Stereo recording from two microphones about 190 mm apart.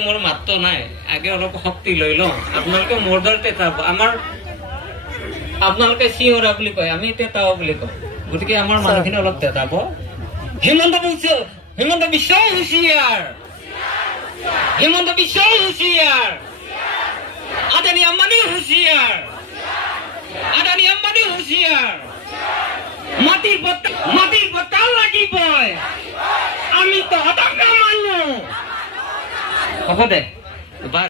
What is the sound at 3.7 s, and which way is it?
Speech, 90° right.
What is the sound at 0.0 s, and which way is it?
A man's voice, 40° right (ahead or behind).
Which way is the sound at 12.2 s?
65° right (ahead or behind).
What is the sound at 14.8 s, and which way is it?
A woman's voice, 25° right (ahead or behind).